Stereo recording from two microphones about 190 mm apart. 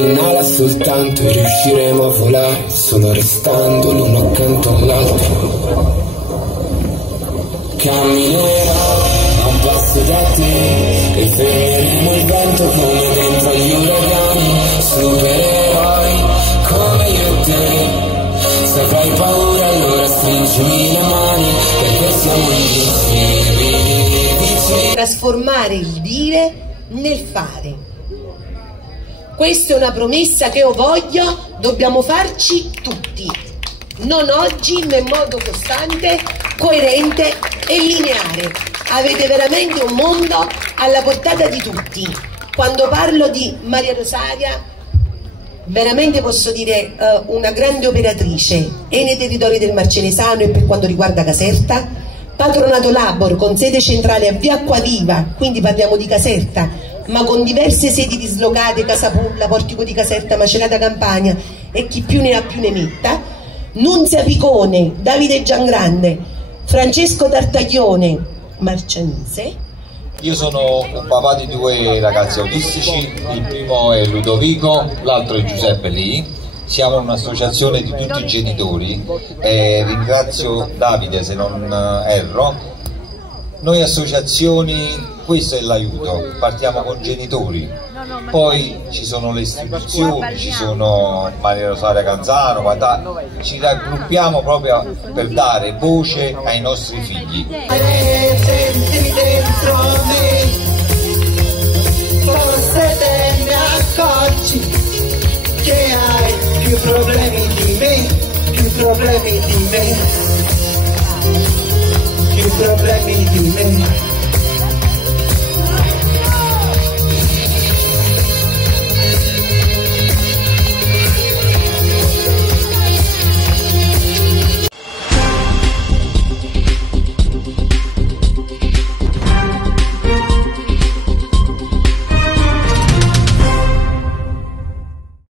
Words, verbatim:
Inala soltanto e riusciremo a volare, solo restando l'uno accanto all'altro. Camminerò a un passo da te e fermeremo il vento come dentro agli uragani. Supereroi come io e te. Se avrai paura allora stringimi le mani, perché siamo invincibili. Trasformare il dire nel fare. Questa è una promessa che io voglio, dobbiamo farci tutti, non oggi ma in modo costante, coerente e lineare. Avete veramente un mondo alla portata di tutti. Quando parlo di Maria Rosaria, veramente posso dire uh, una grande operatrice e nei territori del Marcenesano e per quanto riguarda Caserta, patronato Labor con sede centrale a Via Acquaviva, quindi parliamo di Caserta, ma con diverse sedi dislocate, Casapulla, Portico di Caserta, Macerata Campania e chi più ne ha più ne metta, Nunzia Picone, Davide Giangrande, Francesco Tartaglione, Marcianise. Io sono un papà di due ragazzi autistici, il primo è Ludovico, l'altro è Giuseppe Lì. Siamo un'associazione di tutti i genitori e ringrazio Davide se non erro. Noi associazioni, questo è l'aiuto, partiamo con genitori, poi ci sono le istituzioni, ci sono Maria Rosaria Canzano, ci raggruppiamo proprio per dare voce ai nostri figli. Forse te ne accorgi che hai più problemi di me, più problemi di me, più problemi di me.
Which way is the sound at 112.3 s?
45° right (ahead or behind).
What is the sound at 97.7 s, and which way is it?
Music, 45° right (ahead or behind).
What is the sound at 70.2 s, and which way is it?
A man's voice, 25° right (ahead or behind).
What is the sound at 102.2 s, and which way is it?
Music, 45° right (ahead or behind).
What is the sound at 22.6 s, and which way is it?
Music, 30° right (ahead or behind).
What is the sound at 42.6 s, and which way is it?
Speech, 45° right (ahead or behind).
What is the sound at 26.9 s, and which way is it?
Speech, 45° right (ahead or behind).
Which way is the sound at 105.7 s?
45° right (ahead or behind).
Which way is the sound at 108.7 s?
45° right (ahead or behind).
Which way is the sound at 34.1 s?
45° right (ahead or behind).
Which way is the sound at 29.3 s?
45° right (ahead or behind).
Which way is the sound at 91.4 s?
25° right (ahead or behind).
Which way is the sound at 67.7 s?
30° right (ahead or behind).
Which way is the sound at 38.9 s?
45° right (ahead or behind).